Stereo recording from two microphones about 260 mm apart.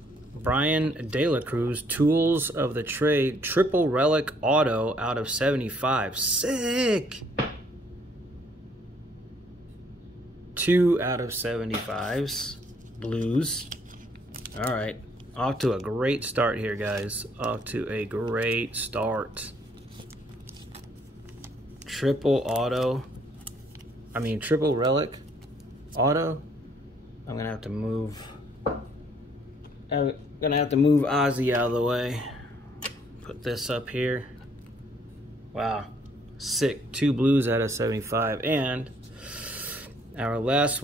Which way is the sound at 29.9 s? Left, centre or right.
Left.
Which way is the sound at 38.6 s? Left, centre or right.
Centre.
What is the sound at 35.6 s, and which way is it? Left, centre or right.
Speech, centre.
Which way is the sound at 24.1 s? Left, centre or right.
Centre.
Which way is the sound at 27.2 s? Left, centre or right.
Centre.